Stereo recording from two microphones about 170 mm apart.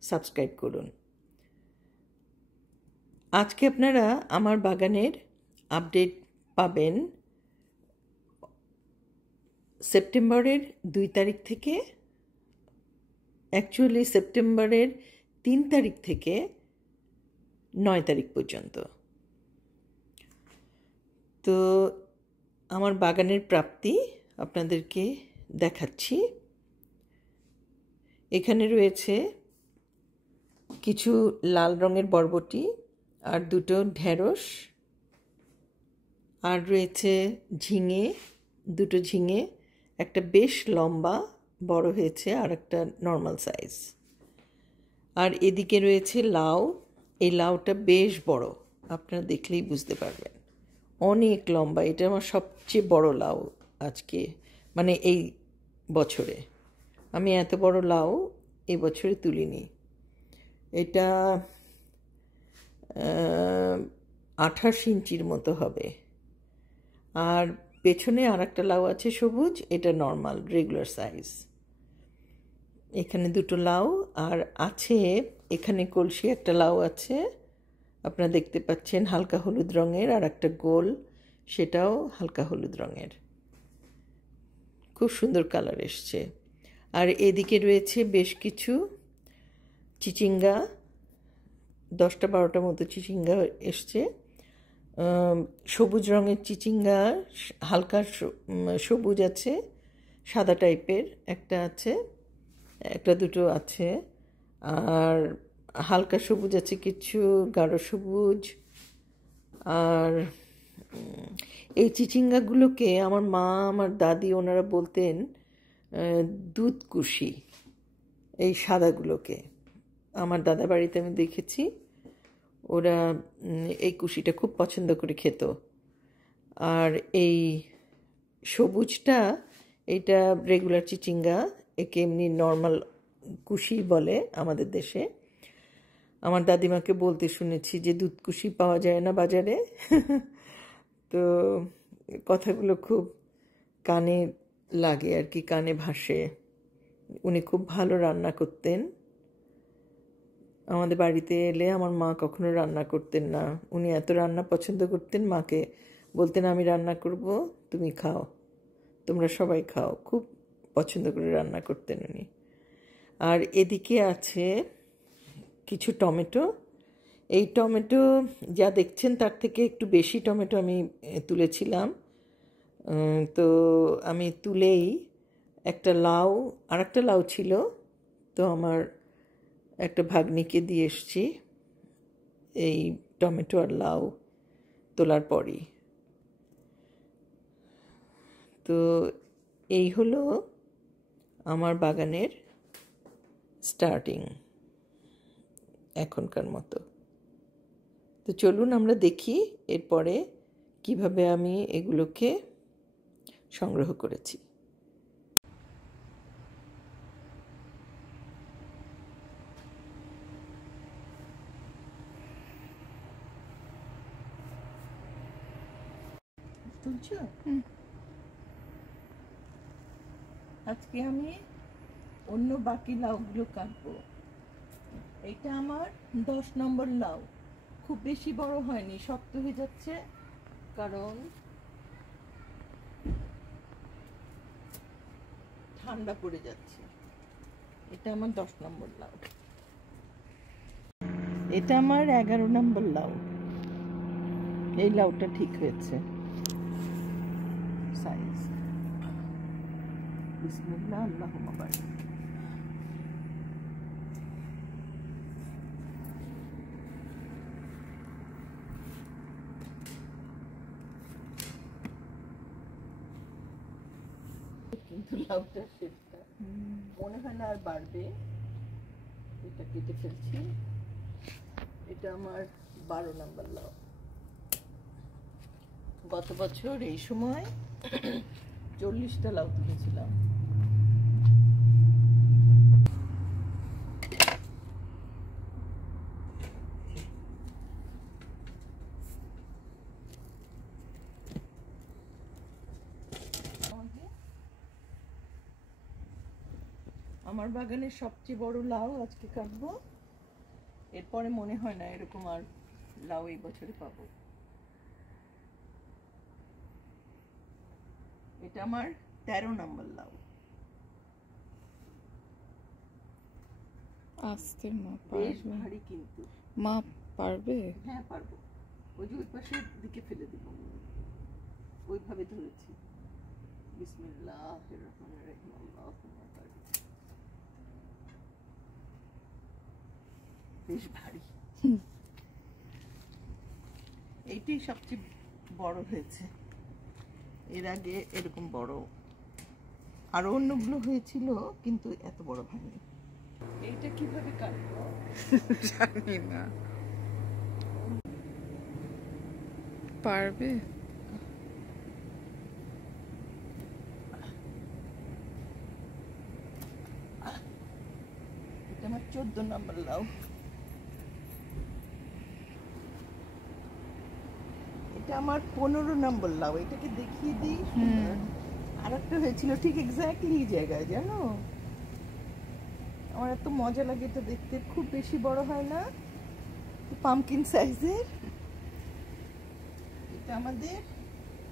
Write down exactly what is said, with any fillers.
Subscribe করুন। আজকে আপনারা আমার বাগানের আপডেট পাবেন সেপ্টেম্বরের দুই তারিখ থেকে, অ্যাকচুয়ালি সেপ্টেম্বরের তিন তারিখ থেকে নয় তারিখ পর্যন্ত। তো আমার বাগানের প্রাপ্তি আপনাদেরকে দেখাচ্ছি। এখানে রয়েছে কিছু লাল রঙের বরবটি আর দুটো ঢেঁড়স, আর রয়েছে ঝিঙে, দুটো ঝিঙে, একটা বেশ লম্বা বড় হয়েছে আর একটা নর্মাল সাইজ। আর এদিকে রয়েছে লাউ, এই লাউটা বেশ বড়, আপনারা দেখলেই বুঝতে পারবেন, অনেক লম্বা। এটা আমার সবচেয়ে বড় লাউ আজকে, মানে এই বছরে আমি এত বড় লাউ এই বছরে তুলিনি। এটা আঠাশ ইঞ্চির মতো হবে। আর পেছনে আর একটা লাউ আছে সবুজ, এটা নর্মাল রেগুলার সাইজ। এখানে দুটো লাউ, আর আছে এখানে কলসি একটা লাউ আছে, আপনারা দেখতে পাচ্ছেন, হালকা হলুদ রঙের, আর একটা গোল, সেটাও হালকা হলুদ রঙের, খুব সুন্দর কালার এসছে। আর এদিকে রয়েছে বেশ কিছু চিচিঙ্গা, দশটা বারোটা মতো চিচিঙ্গা এসছে। সবুজ রঙের চিচিঙ্গা, হালকা সবুজ আছে, সাদা টাইপের একটা আছে, একটা দুটো আছে, আর হালকা সবুজ আছে কিছু, গাঢ় সবুজ। আর এই চিচিঙ্গাগুলোকে আমার মা, আমার দাদি, ওনারা বলতেন দুধ কুশি, এই সাদাগুলোকে। আমার দাদা বাড়িতে আমি দেখেছি ওরা এই কুশিটা খুব পছন্দ করে খেত। আর এই সবুজটা, এটা রেগুলার চিচিঙ্গা, একে এমনি নর্মাল কুশি বলে আমাদের দেশে। আমার দাদিমাকে বলতে শুনেছি যে দুধ কুশি পাওয়া যায় না বাজারে। তো কথাগুলো খুব কানে লাগে আর কি, কানে ভাসে। উনি খুব ভালো রান্না করতেন। আমাদের বাড়িতে এলে আমার মা কখনো রান্না করতেন না, উনি এত রান্না পছন্দ করতেন, মাকে বলতেন আমি রান্না করব, তুমি খাও, তোমরা সবাই খাও, খুব পছন্দ করে রান্না করতেন উনি। আর এদিকে আছে কিছু টমেটো। এই টমেটো যা দেখছেন তার থেকে একটু বেশি টমেটো আমি তুলেছিলাম। তো আমি তুলেই একটা লাউ, আর একটা লাউ ছিল, তো আমার একটা ভাগ্নিকে দিয়ে এসছি এই টমেটো আর লাউ তোলার পরই। তো এই হলো আমার বাগানের স্টার্টিং এখনকার মতো। তো চলুন আমরা দেখি এরপরে কিভাবে আমি এগুলোকে সংগ্রহ করেছি। আজকে আমি অন্য বাকি লাউগুলো কাটবো। এটা আমার দশ নম্বর লাউ, খুব বেশি বড় হয়নি, শক্ত হয়ে যাচ্ছে কারণ ঠান্ডা পড়ে যাচ্ছে। এটা আমার দশ নম্বর লাউ। এটা আমার এগারো নম্বর লাউ। এই লাউটা ঠিক হয়েছে সাইজ। বিসমিল্লাহ আল্লাহুম্মা বারিক। কিন্তু লাউটা সেটা মনে হয় না আর বাড়বে। এটা কেটে ফেলছি। এটা আমার বারো নম্বর লাউ। গত বছর এই সময় চল্লিশটা লাউ তুলেছিলাম। আমার বাগানের সবচেয়ে বড় লাউ আজকে কাটবো। এরপরে মনে হয় না এরকম আর লাউ এই বছরে পাবো। এটা আমার তেরো নম্বর লাউ। আস্তে মা বেশ ভারী, কিন্তু মা পারবে? হ্যাঁ পারবো। ওই যে ওই পাশের দিকে ফেলে দিব, ওইভাবে ধরেছি। বিসমিল্লাহির রহমানির রহিম। আল্লাহুম্মা বারিক। বেশ ভারী। এইটাই সবচেয়ে বড় হয়েছে। এর আগে এরকম বড় আরো অন্যগুলো হয়েছিল, কিন্তু এত বড় হয়নি। এইটা কিভাবে কাটবো জানি না। পারবে? এটা আমার চোদ্দ নম্বর লাউ। এটা আমার পনেরো নম্বর লাউ। এটাকে দেখিয়ে দিই। আর একটা হয়েছিল ঠিক এক্স্যাক্টলি এই জায়গায়, জানো? আমার এত মজা লাগে এটা দেখতে। খুব বেশি বড় হয় না, পামকিন সাইজের। এটা আমাদের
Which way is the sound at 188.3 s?
10° left (ahead or behind).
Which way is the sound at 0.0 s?
Centre (ahead or behind).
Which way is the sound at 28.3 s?
Centre (ahead or behind).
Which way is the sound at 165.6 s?
10° left (ahead or behind).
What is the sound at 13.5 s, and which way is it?
Speech, 5° left (ahead or behind).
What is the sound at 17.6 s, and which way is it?
Speech, 5° left (ahead or behind).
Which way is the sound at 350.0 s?
10° left (ahead or behind).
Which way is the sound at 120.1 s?
10° left (ahead or behind).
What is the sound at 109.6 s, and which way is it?
Speech, 10° left (ahead or behind).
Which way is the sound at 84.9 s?
Centre (ahead or behind).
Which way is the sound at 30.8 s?
Centre (ahead or behind).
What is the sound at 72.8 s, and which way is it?
Speech, 10° left (ahead or behind).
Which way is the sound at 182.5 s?
5° left (ahead or behind).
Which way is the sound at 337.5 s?
10° right (ahead or behind).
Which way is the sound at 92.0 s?
5° left (ahead or behind).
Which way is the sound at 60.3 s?
20° left (ahead or behind).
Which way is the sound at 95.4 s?
5° left (ahead or behind).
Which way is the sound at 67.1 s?
10° left (ahead or behind).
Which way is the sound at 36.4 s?
Centre (ahead or behind).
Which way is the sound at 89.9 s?
10° left (ahead or behind).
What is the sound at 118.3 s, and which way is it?
Speech, 15° left (ahead or behind).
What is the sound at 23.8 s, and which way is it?
A woman's voice, centre (ahead or behind).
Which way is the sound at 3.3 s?
5° left (ahead or behind).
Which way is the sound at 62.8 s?
15° left (ahead or behind).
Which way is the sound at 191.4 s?
5° left (ahead or behind).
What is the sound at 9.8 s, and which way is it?
Speech, 10° left (ahead or behind).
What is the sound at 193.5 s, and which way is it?
A woman's voice, 5° left (ahead or behind).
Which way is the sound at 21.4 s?
5° left (ahead or behind).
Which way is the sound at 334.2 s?
10° right (ahead or behind).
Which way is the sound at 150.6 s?
15° left (ahead or behind).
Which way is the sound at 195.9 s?
Centre (ahead or behind).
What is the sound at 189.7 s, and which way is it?
Speech, 10° left (ahead or behind).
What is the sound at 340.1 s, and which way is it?
A woman's voice, 5° right (ahead or behind).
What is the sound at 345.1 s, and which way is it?
Speech, 15° left (ahead or behind).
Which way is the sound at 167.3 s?
10° left (ahead or behind).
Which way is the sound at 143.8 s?
15° left (ahead or behind).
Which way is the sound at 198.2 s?
Centre (ahead or behind).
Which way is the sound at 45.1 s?
Centre (ahead or behind).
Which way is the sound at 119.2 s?
15° left (ahead or behind).